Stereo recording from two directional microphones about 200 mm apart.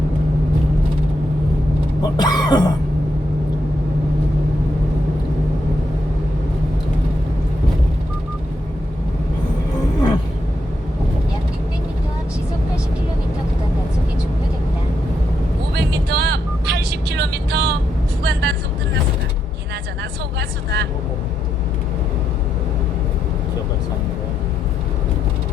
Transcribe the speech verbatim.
약 육백 미터 앞 시속 팔십 킬로미터 구간 단속이 종료됩니다. 오백 미터 앞 팔십 킬로미터 구간 단속 끝났으나 이나저나 소가수다. 기억할 수 없는데.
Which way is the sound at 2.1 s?
20° left (ahead or behind).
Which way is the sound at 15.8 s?
55° right (ahead or behind).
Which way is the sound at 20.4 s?
55° right (ahead or behind).